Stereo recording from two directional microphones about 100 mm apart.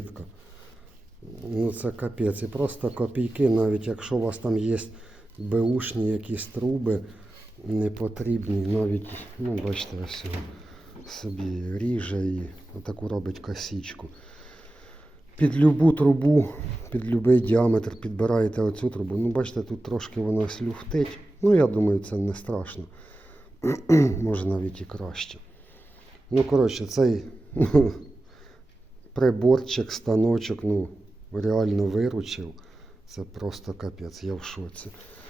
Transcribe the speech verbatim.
Ну це капець. І просто копійки, навіть якщо у вас там є беушні якісь труби, не потрібні, навіть, ну бачите, ось собі ріже і отаку робить косичку. Під любу трубу, під будь-який діаметр підбираєте оцю трубу. Ну бачите, тут трошки вона слюхтить. Ну я думаю, це не страшно. Може навіть і краще. Ну коротше, цей приборчик, станочок, ну реально виручив. Це просто капець, я в шоці.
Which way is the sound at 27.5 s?
10° left (ahead or behind).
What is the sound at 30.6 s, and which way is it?
Speech, 15° left (ahead or behind).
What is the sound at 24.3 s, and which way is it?
Speech, 15° left (ahead or behind).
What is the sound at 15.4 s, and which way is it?
Speech, 10° left (ahead or behind).